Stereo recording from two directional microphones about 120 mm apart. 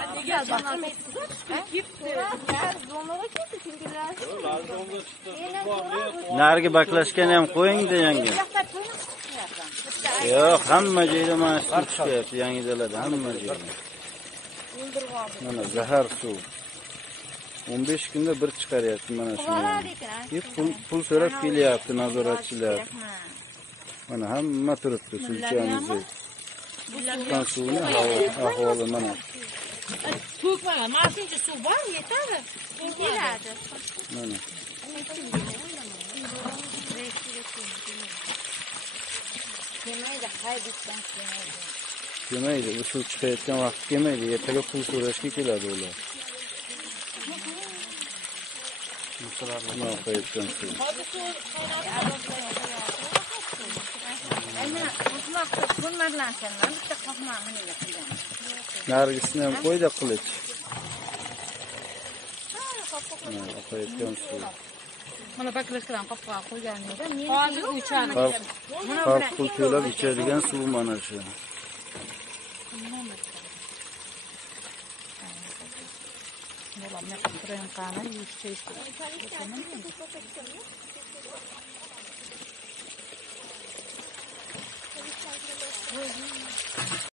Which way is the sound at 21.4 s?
Centre (ahead or behind).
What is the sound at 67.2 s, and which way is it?
Speech, 25° right (ahead or behind).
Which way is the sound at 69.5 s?
5° right (ahead or behind).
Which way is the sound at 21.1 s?
10° right (ahead or behind).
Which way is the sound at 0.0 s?
20° right (ahead or behind).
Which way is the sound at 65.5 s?
Centre (ahead or behind).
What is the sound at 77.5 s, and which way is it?
Speech, centre (ahead or behind).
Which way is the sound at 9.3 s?
Centre (ahead or behind).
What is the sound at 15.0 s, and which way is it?
A man's voice, centre (ahead or behind).